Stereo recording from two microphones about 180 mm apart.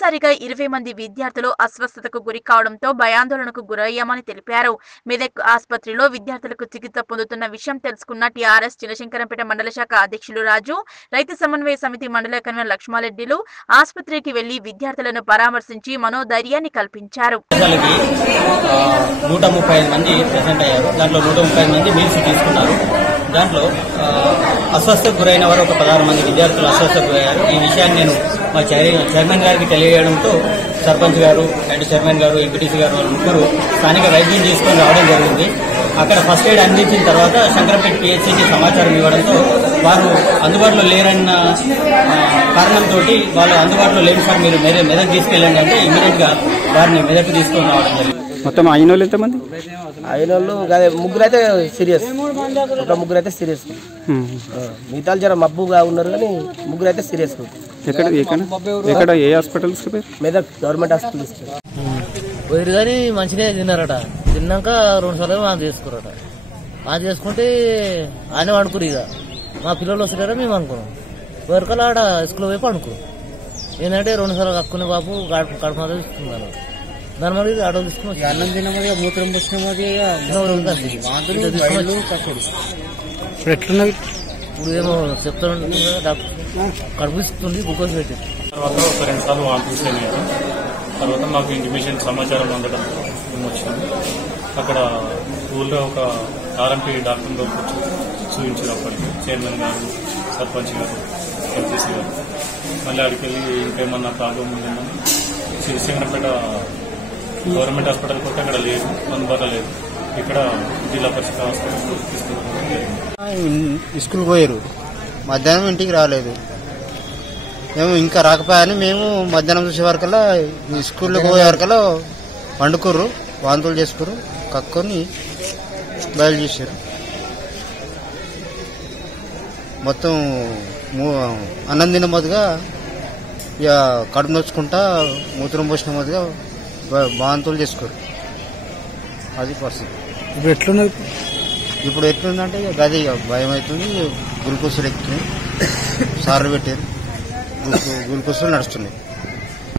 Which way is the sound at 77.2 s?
10° right (ahead or behind).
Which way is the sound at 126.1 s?
Centre (ahead or behind).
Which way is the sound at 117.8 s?
Centre (ahead or behind).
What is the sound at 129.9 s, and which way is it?
Speech, centre (ahead or behind).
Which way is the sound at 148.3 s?
Centre (ahead or behind).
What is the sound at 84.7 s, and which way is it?
Speech, 5° right (ahead or behind).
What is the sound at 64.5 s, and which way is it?
Speech, 10° right (ahead or behind).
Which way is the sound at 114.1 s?
5° right (ahead or behind).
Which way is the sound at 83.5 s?
5° left (ahead or behind).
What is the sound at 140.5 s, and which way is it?
A man's voice, 15° left (ahead or behind).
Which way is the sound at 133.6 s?
Centre (ahead or behind).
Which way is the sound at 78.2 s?
60° right (ahead or behind).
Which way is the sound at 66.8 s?
10° right (ahead or behind).